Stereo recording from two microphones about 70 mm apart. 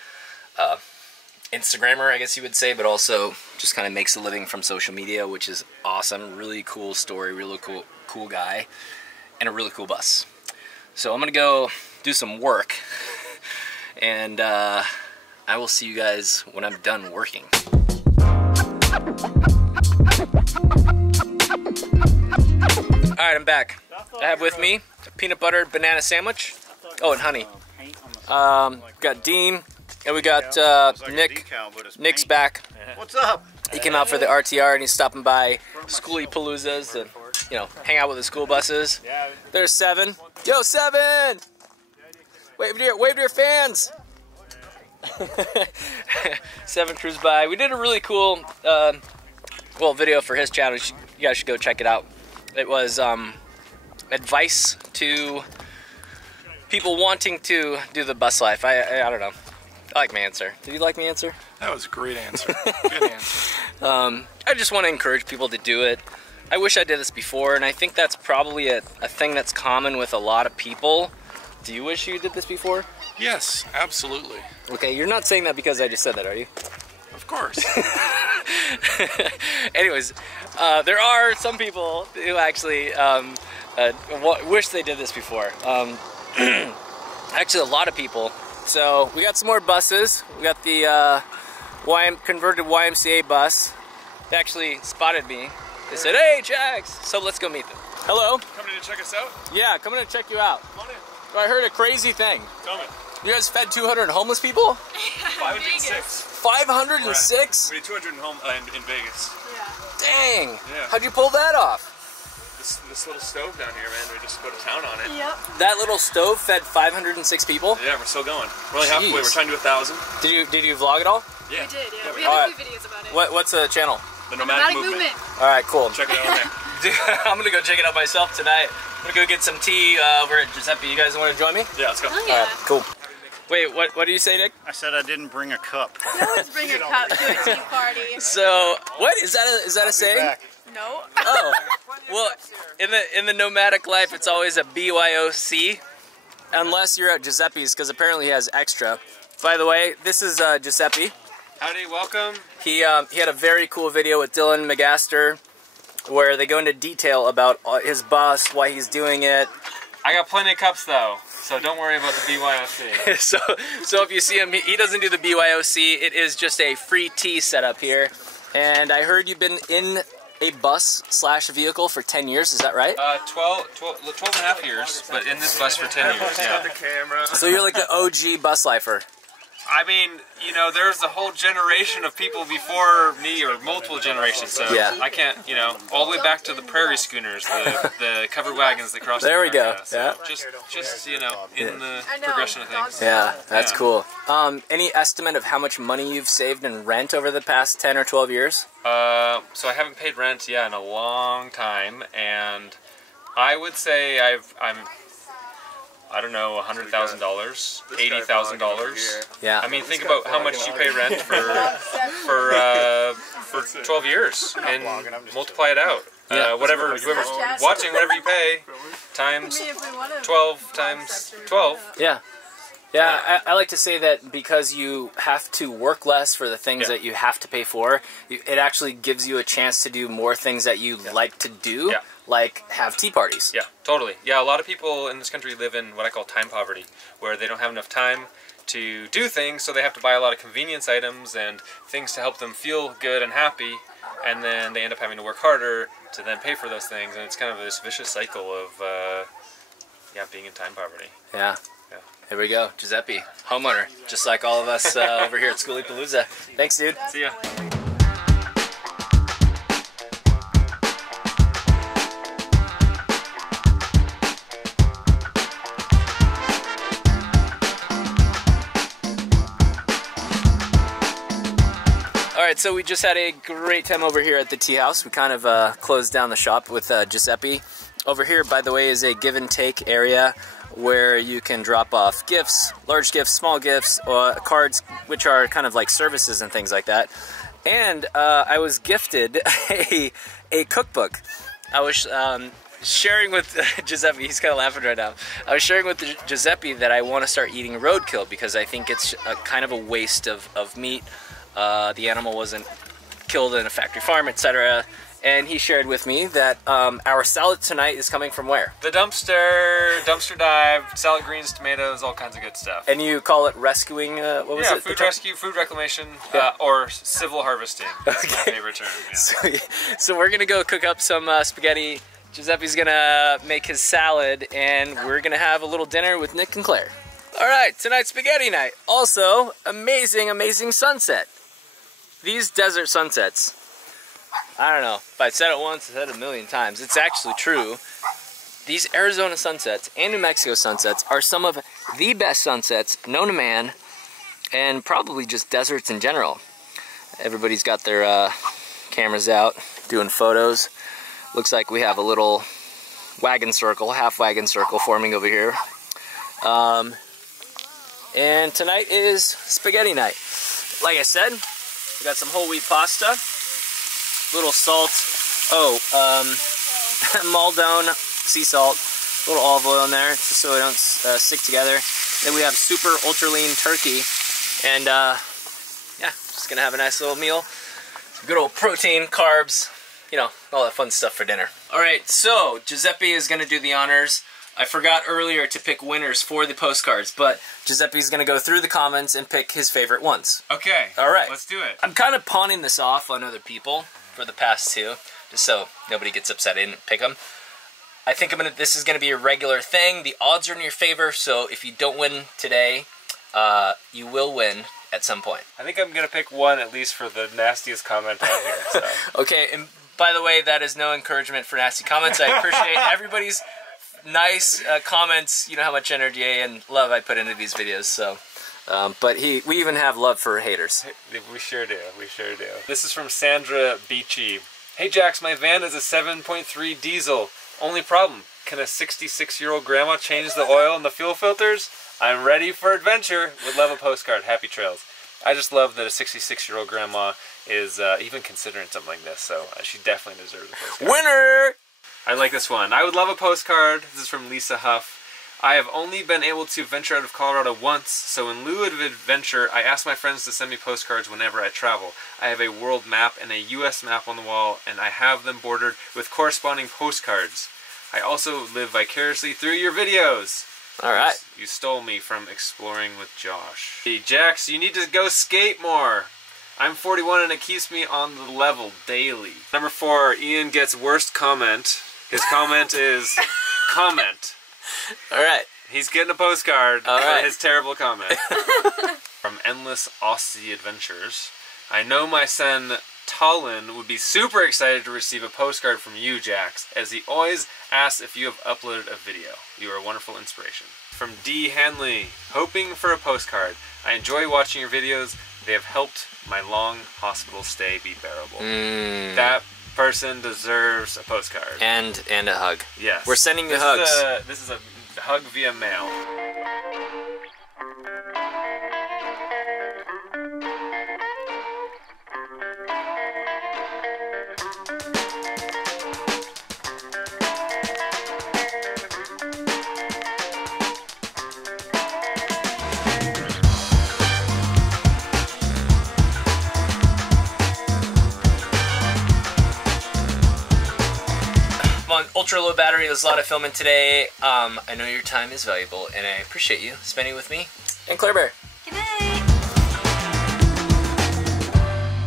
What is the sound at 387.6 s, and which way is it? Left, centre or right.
Speech, left.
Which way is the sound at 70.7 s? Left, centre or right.
Centre.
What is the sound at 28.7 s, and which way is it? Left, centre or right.
Speech, left.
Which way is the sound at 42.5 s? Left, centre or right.
Left.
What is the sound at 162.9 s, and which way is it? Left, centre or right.
Speech, left.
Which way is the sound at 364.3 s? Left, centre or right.
Left.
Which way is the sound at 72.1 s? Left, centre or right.
Left.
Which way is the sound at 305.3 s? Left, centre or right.
Left.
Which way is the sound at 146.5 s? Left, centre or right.
Left.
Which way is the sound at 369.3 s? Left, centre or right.
Left.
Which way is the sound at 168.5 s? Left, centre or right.
Left.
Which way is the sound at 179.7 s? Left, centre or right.
Centre.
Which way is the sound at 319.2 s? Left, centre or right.
Left.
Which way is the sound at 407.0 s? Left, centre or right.
Centre.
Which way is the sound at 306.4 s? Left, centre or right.
Left.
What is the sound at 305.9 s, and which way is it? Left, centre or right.
Speech, left.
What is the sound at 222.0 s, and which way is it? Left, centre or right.
Speech, centre.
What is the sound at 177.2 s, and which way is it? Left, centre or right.
Speech, left.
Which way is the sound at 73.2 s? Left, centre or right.
Centre.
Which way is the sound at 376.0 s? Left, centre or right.
Centre.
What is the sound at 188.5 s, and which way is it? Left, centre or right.
Speech, centre.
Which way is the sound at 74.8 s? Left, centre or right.
Left.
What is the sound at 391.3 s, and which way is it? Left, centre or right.
Speech, centre.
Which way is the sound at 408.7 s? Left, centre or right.
Left.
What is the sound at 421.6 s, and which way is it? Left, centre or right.
Speech, centre.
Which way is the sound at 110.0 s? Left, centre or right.
Left.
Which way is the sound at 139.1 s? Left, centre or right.
Left.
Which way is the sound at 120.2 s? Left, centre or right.
Left.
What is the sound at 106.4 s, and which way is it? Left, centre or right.
Speech, left.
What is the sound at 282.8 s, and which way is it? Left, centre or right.
Speech, left.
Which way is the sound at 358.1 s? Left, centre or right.
Left.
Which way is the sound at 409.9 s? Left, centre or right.
Centre.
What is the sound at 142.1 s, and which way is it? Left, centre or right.
Speech, centre.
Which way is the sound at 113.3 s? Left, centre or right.
Centre.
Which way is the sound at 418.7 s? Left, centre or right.
Left.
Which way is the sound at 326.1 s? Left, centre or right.
Left.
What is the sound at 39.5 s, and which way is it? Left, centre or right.
Speech, left.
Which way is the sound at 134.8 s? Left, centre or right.
Centre.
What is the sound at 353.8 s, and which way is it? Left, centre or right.
Speech, left.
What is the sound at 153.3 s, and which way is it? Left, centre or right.
Speech, left.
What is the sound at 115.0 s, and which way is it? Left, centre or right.
Speech, centre.